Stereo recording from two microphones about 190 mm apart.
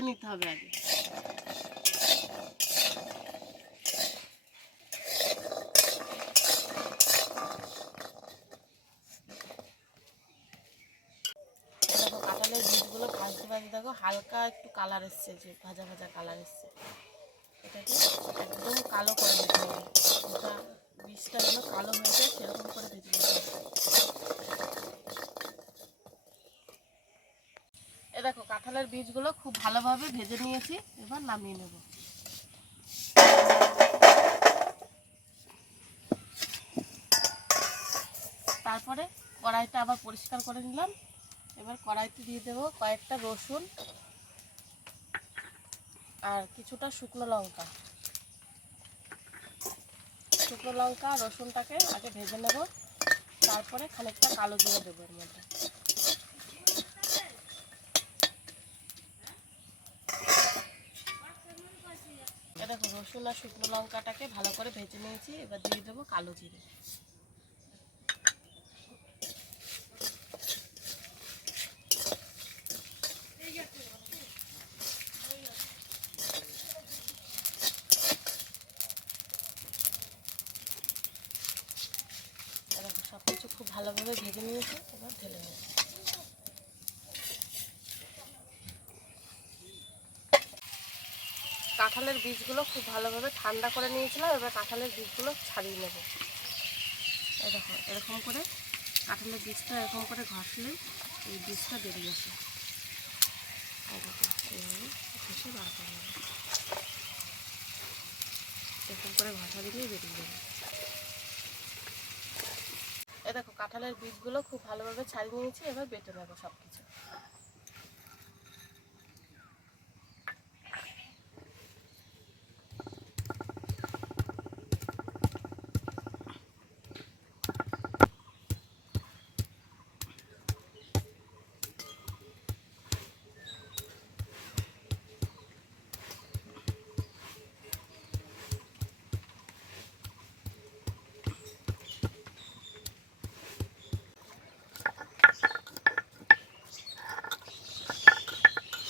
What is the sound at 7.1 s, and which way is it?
Cutlery, centre (ahead or behind).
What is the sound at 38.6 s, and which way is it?
Speech, 10° left (ahead or behind).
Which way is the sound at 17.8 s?
Centre (ahead or behind).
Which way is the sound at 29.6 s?
15° right (ahead or behind).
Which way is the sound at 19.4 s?
5° right (ahead or behind).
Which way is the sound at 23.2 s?
5° right (ahead or behind).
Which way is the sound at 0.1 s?
15° right (ahead or behind).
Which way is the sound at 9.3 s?
Centre (ahead or behind).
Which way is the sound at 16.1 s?
40° right (ahead or behind).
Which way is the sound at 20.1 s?
Centre (ahead or behind).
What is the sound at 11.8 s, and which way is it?
Cutlery, centre (ahead or behind).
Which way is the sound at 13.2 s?
35° right (ahead or behind).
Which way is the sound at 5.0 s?
5° left (ahead or behind).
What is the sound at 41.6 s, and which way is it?
Speech, 20° right (ahead or behind).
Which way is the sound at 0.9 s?
Centre (ahead or behind).